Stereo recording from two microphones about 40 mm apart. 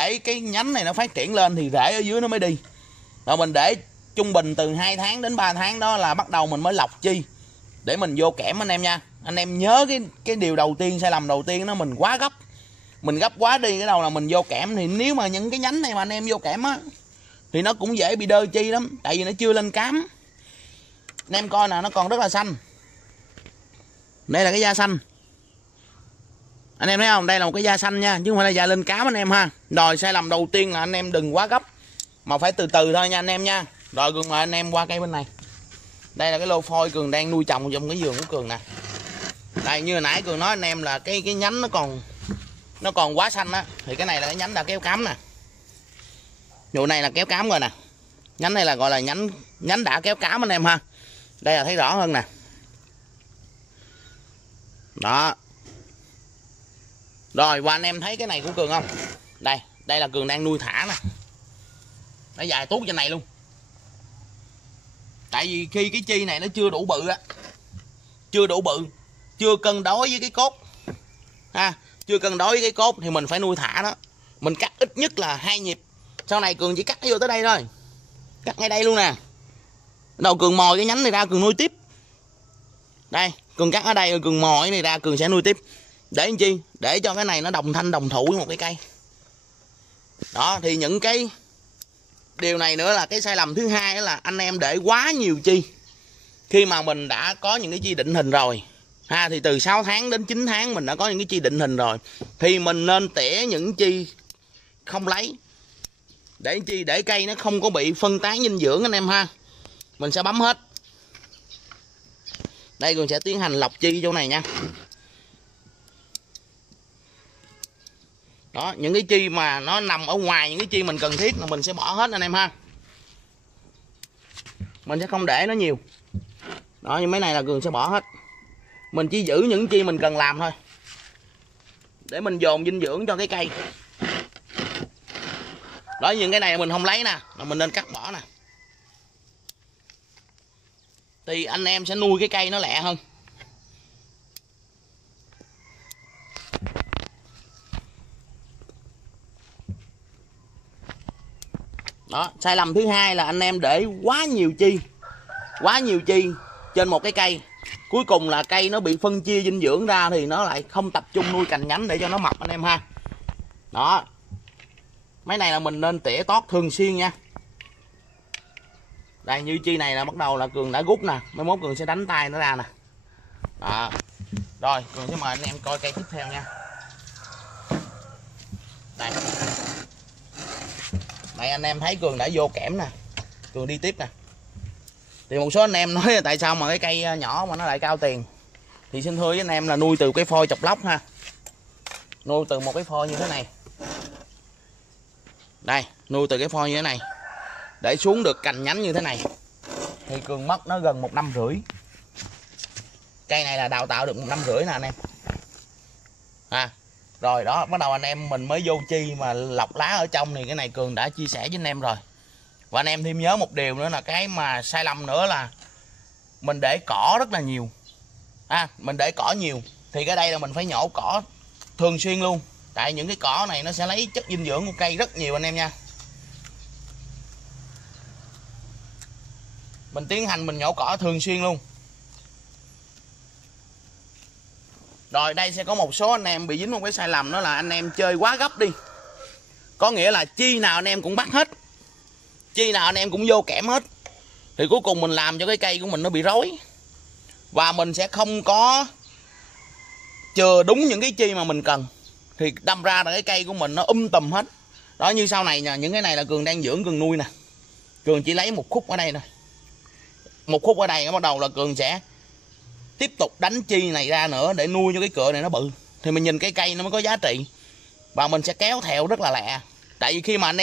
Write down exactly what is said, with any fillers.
để cái nhánh này nó phát triển lên thì rễ ở dưới nó mới đi. Rồi mình để trung bình từ hai tháng đến ba tháng đó là bắt đầu mình mới lọc chi để mình vô kẽm anh em nha. Anh em nhớ cái cái điều đầu tiên, sai lầm đầu tiên đó, mình quá gấp. Mình gấp quá đi, cái đầu là mình vô kẽm thì nếu mà những cái nhánh này mà anh em vô kẽm á thì nó cũng dễ bị đơ chi lắm, tại vì nó chưa lên cám. Anh em coi nè, nó còn rất là xanh. Đây là cái da xanh. Anh em thấy không? Đây là một cái da xanh nha, chứ không phải là da lên cám anh em ha. Rồi sai lầm đầu tiên là anh em đừng quá gấp, mà phải từ từ thôi nha anh em nha. Rồi Cường mời anh em qua cây bên này. Đây là cái lô phôi Cường đang nuôi trồng trong cái vườn của Cường nè. Đây như hồi nãy Cường nói anh em là cái cái nhánh nó còn nó còn quá xanh á, thì cái này là cái nhánh đã kéo cám nè. Vụ này là kéo cám rồi nè. Nhánh này là gọi là nhánh nhánh đã kéo cám anh em ha. Đây là thấy rõ hơn nè. Đó. Rồi và anh em thấy cái này của Cường không? Đây, đây là Cường đang nuôi thả nè. Nó dài tuốt trên này luôn. Tại vì khi cái chi này nó chưa đủ bự á, chưa đủ bự, chưa cân đối với cái cốt ha, chưa cân đối với cái cốt thì mình phải nuôi thả đó. Mình cắt ít nhất là hai nhịp. Sau này Cường chỉ cắt vô tới đây thôi, cắt ngay đây luôn nè. Đầu Cường mồi cái nhánh này ra Cường nuôi tiếp. Đây Cường cắt ở đây rồi Cường mồi cái này ra Cường sẽ nuôi tiếp. Để làm chi? Để cho cái này nó đồng thanh đồng thụ với một cái cây. Đó thì những cái điều này nữa là cái sai lầm thứ hai, đó là anh em để quá nhiều chi. Khi mà mình đã có những cái chi định hình rồi ha, thì từ sáu tháng đến chín tháng mình đã có những cái chi định hình rồi, thì mình nên tỉa những chi không lấy. Để chi? Để cây nó không có bị phân tán dinh dưỡng anh em ha. Mình sẽ bấm hết. Đây Cường sẽ tiến hành lọc chi chỗ này nha. Đó, những cái chi mà nó nằm ở ngoài những cái chi mình cần thiết là mình sẽ bỏ hết anh em ha. Mình sẽ không để nó nhiều. Đó, như mấy này là Cường sẽ bỏ hết. Mình chỉ giữ những chi mình cần làm thôi, để mình dồn dinh dưỡng cho cái cây. Đó, những cái này mình không lấy nè, là mình nên cắt bỏ nè. Thì anh em sẽ nuôi cái cây nó lẹ hơn. Đó, sai lầm thứ hai là anh em để quá nhiều chi, quá nhiều chi trên một cái cây. Cuối cùng là cây nó bị phân chia dinh dưỡng ra thì nó lại không tập trung nuôi cành nhánh để cho nó mập anh em ha. Đó. Mấy này là mình nên tỉa tót thường xuyên nha. Đây như chi này là bắt đầu là Cường đã rút nè, mai mốt Cường sẽ đánh tay nó ra nè. Đó. Rồi, Cường sẽ mời anh em coi cây tiếp theo nha. Đây. Đây anh em thấy Cường đã vô kẽm nè, Cường đi tiếp nè. Thì một số anh em nói tại sao mà cái cây nhỏ mà nó lại cao tiền. Thì xin thưa với anh em là nuôi từ cái phôi chọc lóc ha. Nuôi từ một cái phôi như thế này. Đây, nuôi từ cái phôi như thế này để xuống được cành nhánh như thế này thì Cường mất nó gần một năm rưỡi. Cây này là đào tạo được một năm rưỡi nè anh em. À, rồi đó, bắt đầu anh em mình mới vô chi mà lọc lá ở trong thì cái này Cường đã chia sẻ với anh em rồi. Và anh em thêm nhớ một điều nữa là cái mà sai lầm nữa là mình để cỏ rất là nhiều. À, mình để cỏ nhiều thì cái đây là mình phải nhổ cỏ thường xuyên luôn. Tại những cái cỏ này nó sẽ lấy chất dinh dưỡng của cây rất nhiều anh em nha. Mình tiến hành mình nhổ cỏ thường xuyên luôn. Rồi đây sẽ có một số anh em bị dính một cái sai lầm, đó là anh em chơi quá gấp đi. Có nghĩa là chi nào anh em cũng bắt hết, chi nào anh em cũng vô kẽm hết. Thì cuối cùng mình làm cho cái cây của mình nó bị rối. Và mình sẽ không có chừa đúng những cái chi mà mình cần. Thì đâm ra là cái cây của mình nó um tùm hết. Đó, như sau này nè, những cái này là Cường đang dưỡng, Cường nuôi nè. Cường chỉ lấy một khúc ở đây nè, một khúc ở đây, nó bắt đầu là Cường sẽ tiếp tục đánh chi này ra nữa để nuôi cho cái cựa này nó bự. Thì mình nhìn cái cây nó mới có giá trị. Và mình sẽ kéo theo rất là lẹ. Tại vì khi mà anh em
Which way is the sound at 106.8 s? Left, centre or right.
Left.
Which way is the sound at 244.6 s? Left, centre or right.
Left.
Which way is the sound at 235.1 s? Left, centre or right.
Left.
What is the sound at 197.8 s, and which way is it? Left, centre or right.
A man's voice, right.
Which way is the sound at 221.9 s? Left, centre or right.
Centre.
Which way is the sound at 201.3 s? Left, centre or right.
Left.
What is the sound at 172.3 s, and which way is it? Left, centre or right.
Speech, left.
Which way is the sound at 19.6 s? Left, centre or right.
Left.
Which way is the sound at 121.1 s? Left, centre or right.
Right.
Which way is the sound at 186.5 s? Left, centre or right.
Left.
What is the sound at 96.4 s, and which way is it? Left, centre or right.
A man's voice, left.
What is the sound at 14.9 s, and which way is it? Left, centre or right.
Speech, centre.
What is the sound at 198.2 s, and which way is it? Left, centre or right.
Speech, centre.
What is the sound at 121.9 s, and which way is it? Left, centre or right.
A man's voice, centre.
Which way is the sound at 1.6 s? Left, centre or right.
Left.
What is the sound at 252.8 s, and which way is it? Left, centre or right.
Speech, centre.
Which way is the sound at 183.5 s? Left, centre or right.
Centre.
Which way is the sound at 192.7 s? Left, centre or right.
Left.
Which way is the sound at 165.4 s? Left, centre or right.
Left.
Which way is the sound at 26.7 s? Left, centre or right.
Left.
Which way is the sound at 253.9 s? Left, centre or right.
Left.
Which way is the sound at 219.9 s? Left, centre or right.
Centre.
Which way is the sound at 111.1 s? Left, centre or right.
Right.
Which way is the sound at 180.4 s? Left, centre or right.
Right.